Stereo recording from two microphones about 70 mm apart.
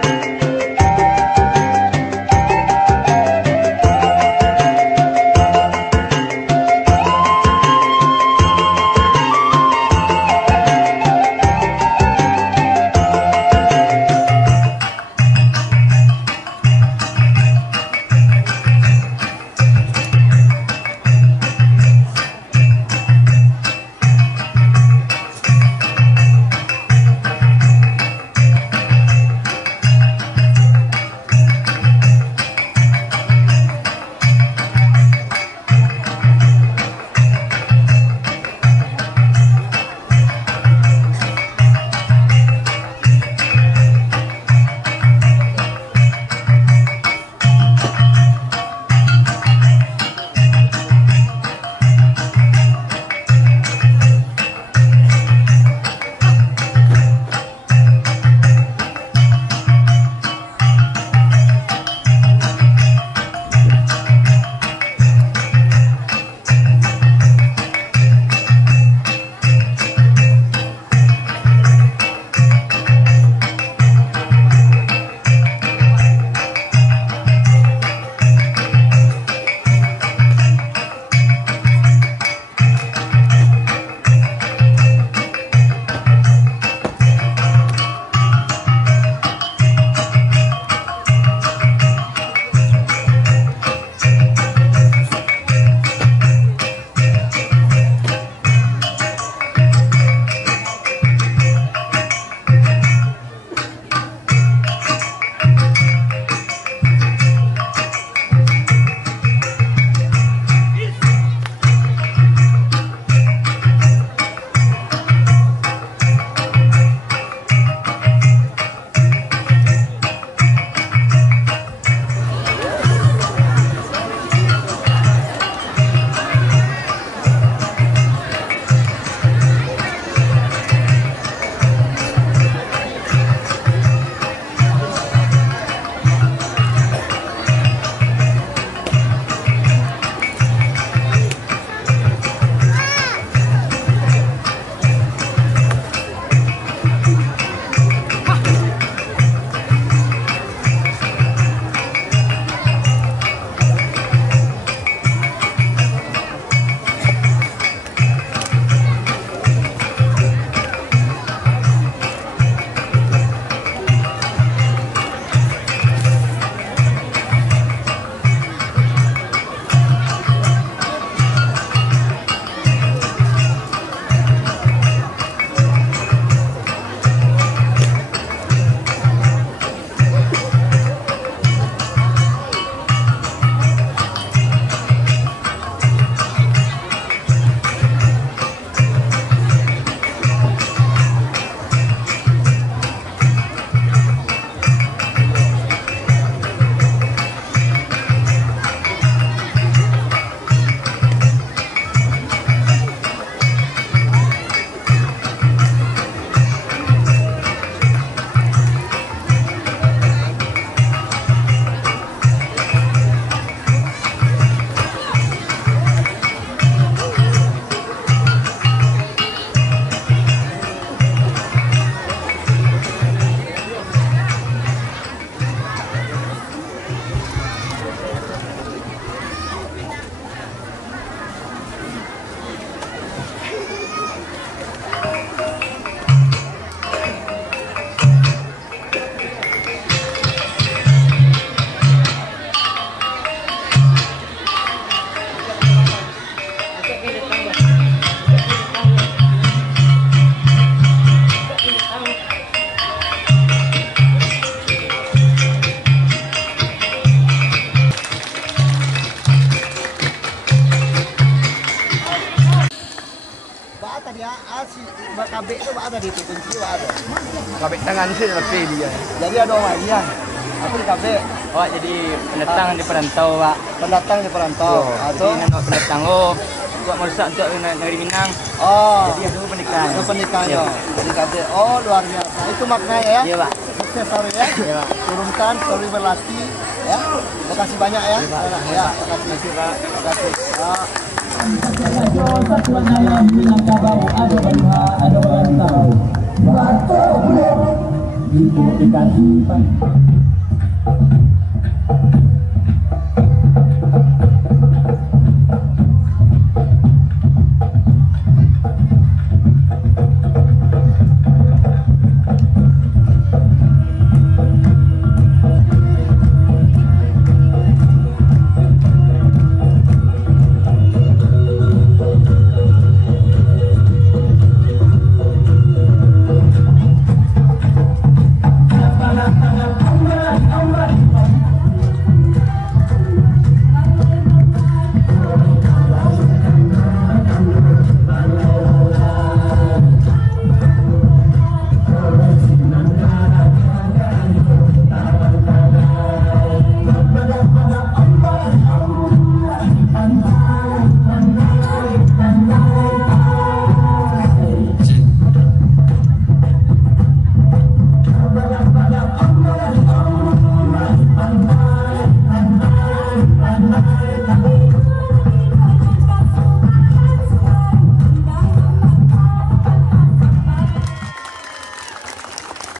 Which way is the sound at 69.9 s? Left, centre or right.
Left.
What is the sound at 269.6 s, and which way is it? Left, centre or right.
Speech, left.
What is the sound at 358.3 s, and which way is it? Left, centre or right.
Music, left.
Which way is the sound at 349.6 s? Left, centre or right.
Left.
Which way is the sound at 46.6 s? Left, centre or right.
Left.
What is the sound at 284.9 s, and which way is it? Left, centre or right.
Speech, left.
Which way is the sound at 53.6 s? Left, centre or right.
Left.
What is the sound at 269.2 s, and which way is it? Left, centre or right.
Speech, centre.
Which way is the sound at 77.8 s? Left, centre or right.
Left.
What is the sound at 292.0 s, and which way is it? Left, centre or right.
Speech, centre.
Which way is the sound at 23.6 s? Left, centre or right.
Left.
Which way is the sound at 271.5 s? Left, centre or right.
Right.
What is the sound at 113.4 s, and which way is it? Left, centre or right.
Music, left.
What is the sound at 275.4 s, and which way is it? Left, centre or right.
Speech, centre.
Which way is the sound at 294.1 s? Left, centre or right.
Right.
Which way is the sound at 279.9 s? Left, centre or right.
Left.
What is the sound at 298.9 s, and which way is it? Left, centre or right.
Speech, right.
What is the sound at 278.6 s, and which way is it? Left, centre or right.
Speech, left.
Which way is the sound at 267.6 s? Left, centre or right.
Centre.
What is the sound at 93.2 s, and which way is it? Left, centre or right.
Music, left.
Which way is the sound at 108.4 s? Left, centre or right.
Left.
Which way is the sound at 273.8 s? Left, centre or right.
Left.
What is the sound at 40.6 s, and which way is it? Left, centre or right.
Music, left.